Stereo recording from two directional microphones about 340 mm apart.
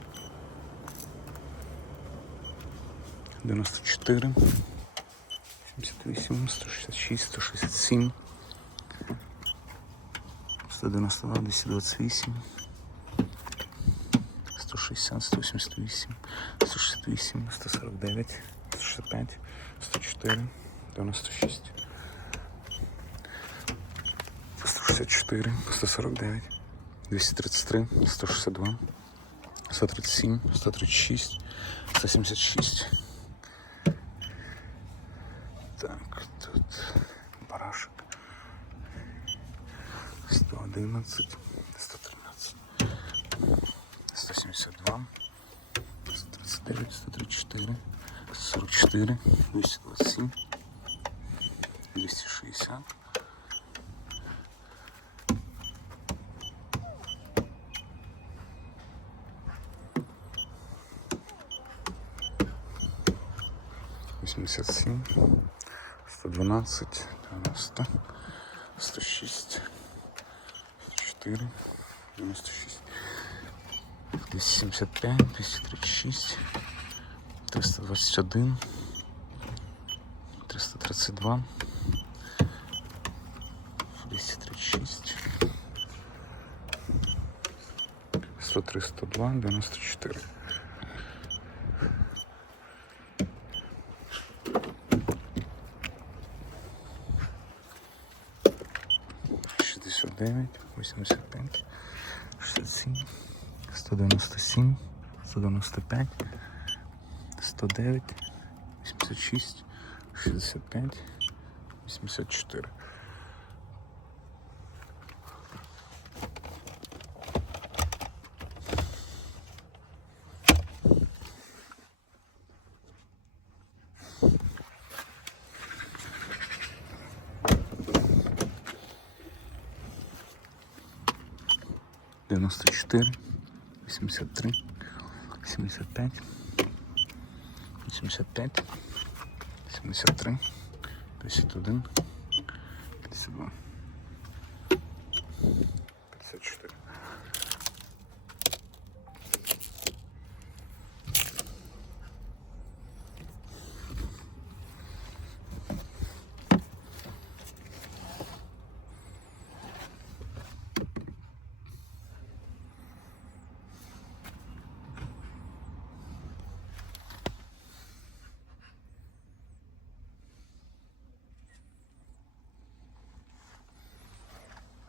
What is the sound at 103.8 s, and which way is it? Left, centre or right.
Speech, centre.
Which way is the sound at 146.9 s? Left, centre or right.
Centre.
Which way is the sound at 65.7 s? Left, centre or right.
Centre.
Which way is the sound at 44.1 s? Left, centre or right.
Centre.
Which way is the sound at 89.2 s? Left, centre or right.
Centre.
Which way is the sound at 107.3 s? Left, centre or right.
Centre.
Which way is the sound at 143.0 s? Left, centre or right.
Centre.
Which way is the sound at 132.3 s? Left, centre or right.
Centre.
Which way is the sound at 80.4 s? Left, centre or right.
Centre.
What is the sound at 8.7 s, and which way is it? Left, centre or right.
Vehicle, centre.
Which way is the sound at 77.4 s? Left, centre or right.
Centre.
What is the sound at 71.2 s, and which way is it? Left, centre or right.
Speech, centre.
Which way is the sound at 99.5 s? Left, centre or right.
Centre.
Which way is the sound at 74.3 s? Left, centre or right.
Centre.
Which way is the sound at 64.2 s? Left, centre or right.
Centre.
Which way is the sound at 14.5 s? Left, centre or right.
Centre.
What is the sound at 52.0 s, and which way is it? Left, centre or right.
Speech, centre.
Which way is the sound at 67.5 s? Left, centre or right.
Centre.